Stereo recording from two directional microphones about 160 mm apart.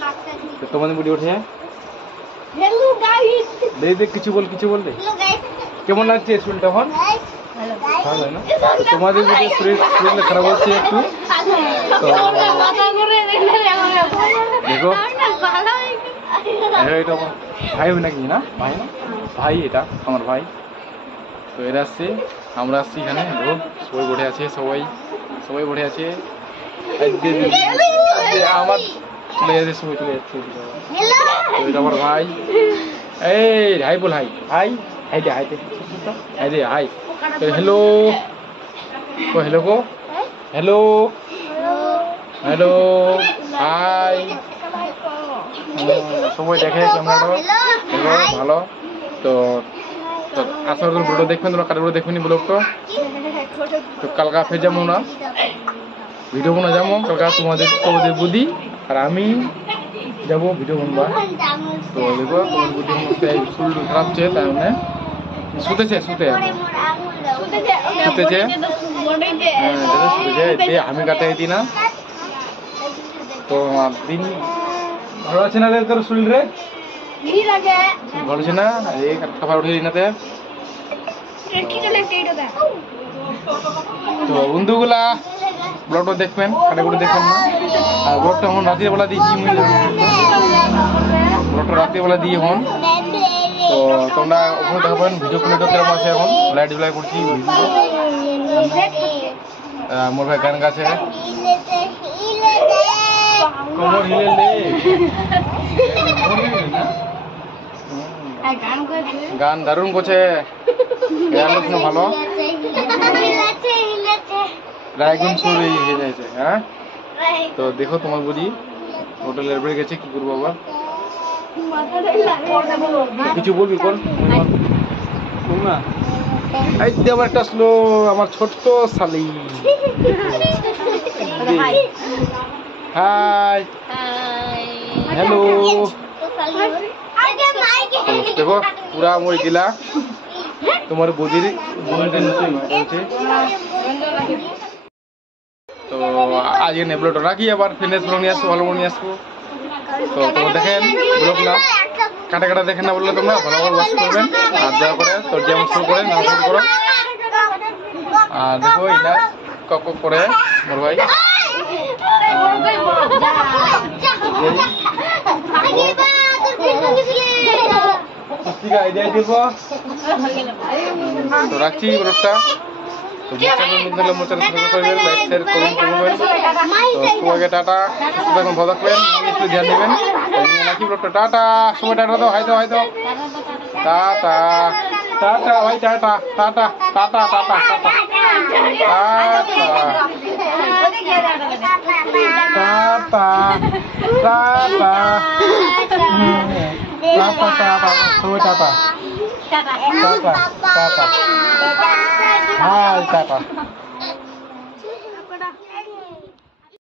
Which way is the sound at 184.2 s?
5° right (ahead or behind).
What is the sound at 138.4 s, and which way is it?
Speech, 5° right (ahead or behind).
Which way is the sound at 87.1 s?
35° left (ahead or behind).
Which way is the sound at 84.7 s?
Centre (ahead or behind).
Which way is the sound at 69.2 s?
45° left (ahead or behind).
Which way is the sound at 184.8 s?
15° left (ahead or behind).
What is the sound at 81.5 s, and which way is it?
A woman's voice, 50° left (ahead or behind).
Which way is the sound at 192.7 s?
10° right (ahead or behind).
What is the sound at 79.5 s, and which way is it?
A man's voice, 5° right (ahead or behind).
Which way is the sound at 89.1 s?
35° left (ahead or behind).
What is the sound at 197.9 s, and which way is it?
A child's voice, 30° left (ahead or behind).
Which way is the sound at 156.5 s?
25° left (ahead or behind).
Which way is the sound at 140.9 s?
5° right (ahead or behind).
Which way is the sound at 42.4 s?
5° right (ahead or behind).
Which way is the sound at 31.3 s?
40° left (ahead or behind).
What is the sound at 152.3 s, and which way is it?
Speech, 5° right (ahead or behind).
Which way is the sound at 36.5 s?
Centre (ahead or behind).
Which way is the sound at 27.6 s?
20° left (ahead or behind).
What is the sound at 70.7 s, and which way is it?
A man's voice, centre (ahead or behind).